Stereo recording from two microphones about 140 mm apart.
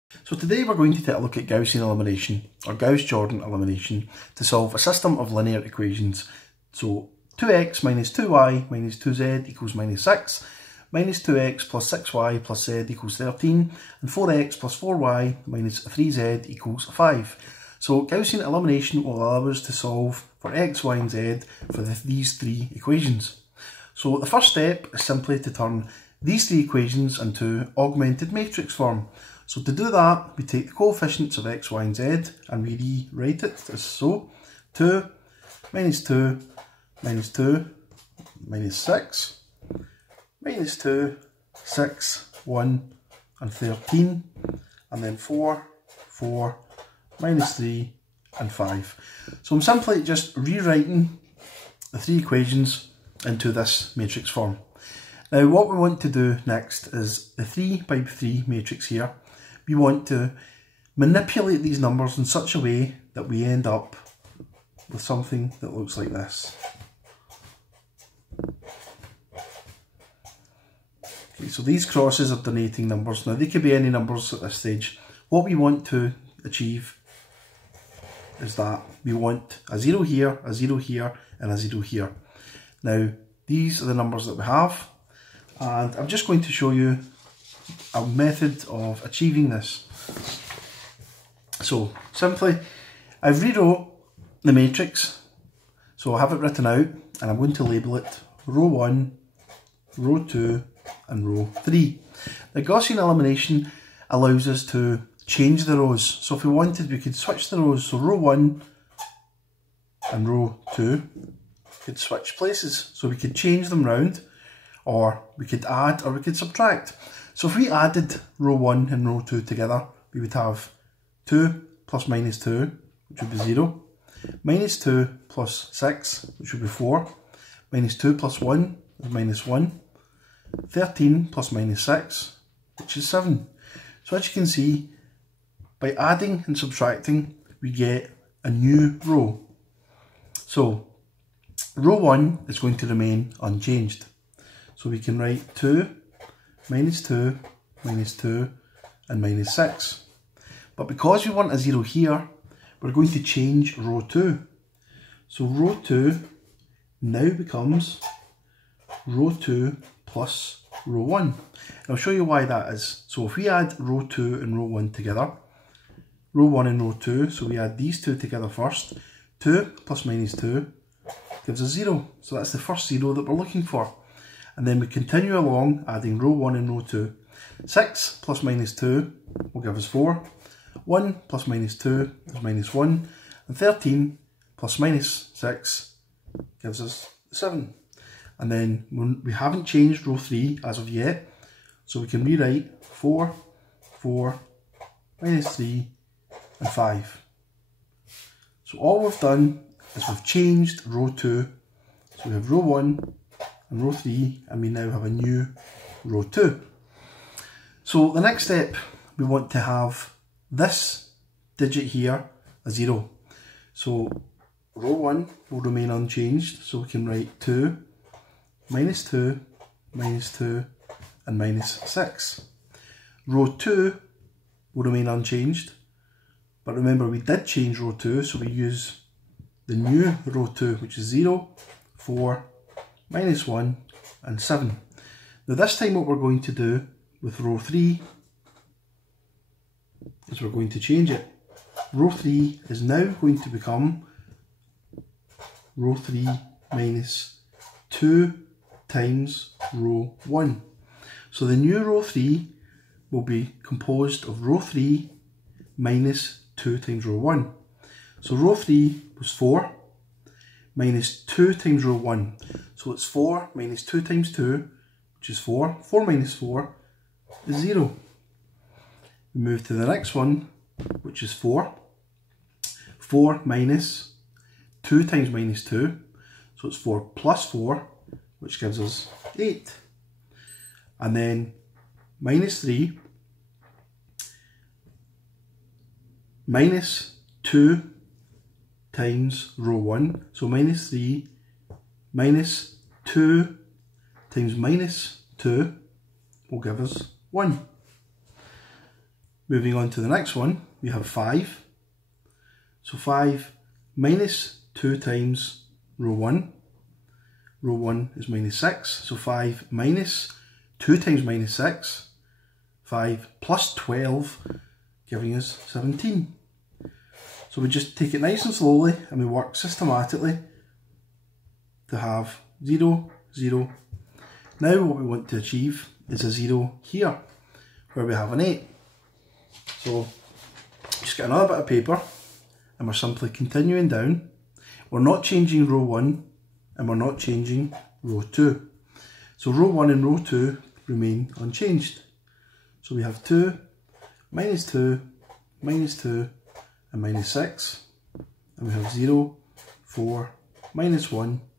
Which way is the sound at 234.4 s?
15° left (ahead or behind).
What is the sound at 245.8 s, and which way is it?
Speech, 35° left (ahead or behind).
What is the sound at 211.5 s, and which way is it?
Speech, 15° left (ahead or behind).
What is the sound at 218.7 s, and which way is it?
Speech, 20° left (ahead or behind).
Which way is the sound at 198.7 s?
25° left (ahead or behind).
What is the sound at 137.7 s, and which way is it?
Speech, 15° left (ahead or behind).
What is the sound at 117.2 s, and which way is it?
Speech, 20° left (ahead or behind).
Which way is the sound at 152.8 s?
20° left (ahead or behind).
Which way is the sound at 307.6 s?
10° left (ahead or behind).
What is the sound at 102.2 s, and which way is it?
Speech, 15° left (ahead or behind).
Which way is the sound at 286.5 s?
10° left (ahead or behind).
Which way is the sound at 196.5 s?
20° left (ahead or behind).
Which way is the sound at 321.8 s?
Centre (ahead or behind).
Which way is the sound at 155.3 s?
35° left (ahead or behind).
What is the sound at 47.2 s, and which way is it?
Speech, 20° left (ahead or behind).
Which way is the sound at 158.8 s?
35° left (ahead or behind).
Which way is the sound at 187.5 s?
15° left (ahead or behind).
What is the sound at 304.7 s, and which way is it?
Speech, 15° left (ahead or behind).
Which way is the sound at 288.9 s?
15° left (ahead or behind).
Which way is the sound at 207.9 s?
10° left (ahead or behind).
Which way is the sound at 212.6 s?
20° left (ahead or behind).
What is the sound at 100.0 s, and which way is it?
Speech, 35° left (ahead or behind).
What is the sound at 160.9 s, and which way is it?
Speech, 25° left (ahead or behind).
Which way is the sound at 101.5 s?
25° left (ahead or behind).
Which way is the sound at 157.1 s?
25° left (ahead or behind).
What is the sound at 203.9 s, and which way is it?
Speech, 25° left (ahead or behind).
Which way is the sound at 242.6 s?
25° left (ahead or behind).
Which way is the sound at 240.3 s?
35° left (ahead or behind).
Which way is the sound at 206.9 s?
10° right (ahead or behind).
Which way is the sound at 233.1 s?
20° left (ahead or behind).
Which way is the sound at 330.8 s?
Centre (ahead or behind).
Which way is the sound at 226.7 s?
20° left (ahead or behind).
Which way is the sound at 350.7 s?
20° left (ahead or behind).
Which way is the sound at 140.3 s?
10° left (ahead or behind).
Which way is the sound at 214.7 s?
30° left (ahead or behind).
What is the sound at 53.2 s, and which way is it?
Speech, 10° right (ahead or behind).